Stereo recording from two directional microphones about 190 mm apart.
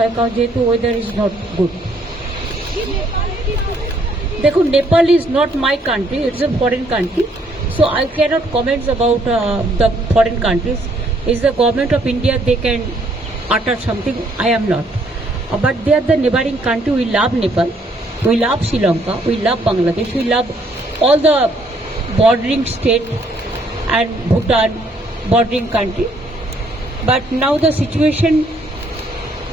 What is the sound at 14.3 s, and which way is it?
A woman's voice, centre (ahead or behind).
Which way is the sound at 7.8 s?
30° right (ahead or behind).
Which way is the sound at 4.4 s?
5° right (ahead or behind).